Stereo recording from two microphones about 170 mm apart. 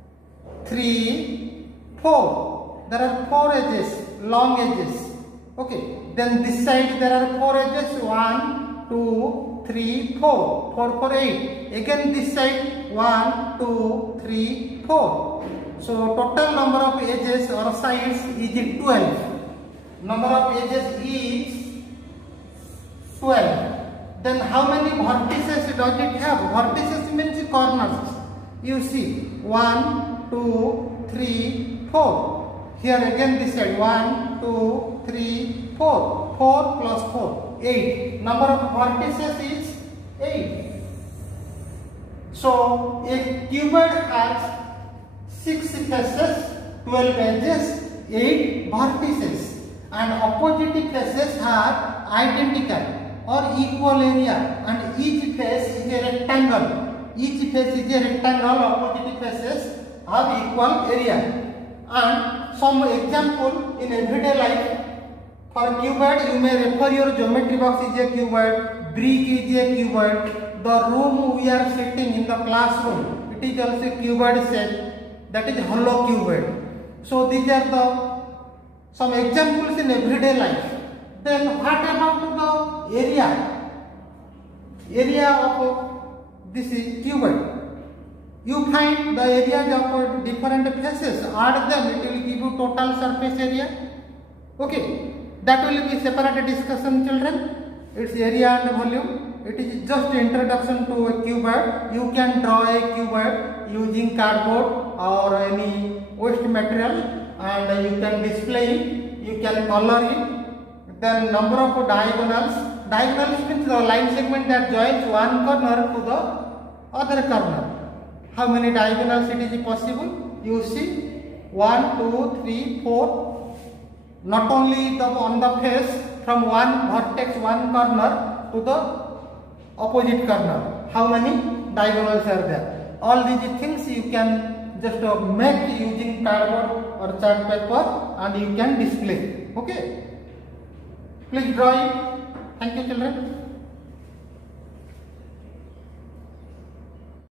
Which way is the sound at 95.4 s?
Centre (ahead or behind).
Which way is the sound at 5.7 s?
15° left (ahead or behind).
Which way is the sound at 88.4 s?
15° left (ahead or behind).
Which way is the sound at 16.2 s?
15° left (ahead or behind).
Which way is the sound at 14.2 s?
15° left (ahead or behind).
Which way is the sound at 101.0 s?
10° left (ahead or behind).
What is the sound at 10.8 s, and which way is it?
A woman's voice, 10° left (ahead or behind).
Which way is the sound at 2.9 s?
15° left (ahead or behind).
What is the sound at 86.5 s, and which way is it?
A woman's voice, 15° left (ahead or behind).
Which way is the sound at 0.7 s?
20° left (ahead or behind).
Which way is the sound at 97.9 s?
10° left (ahead or behind).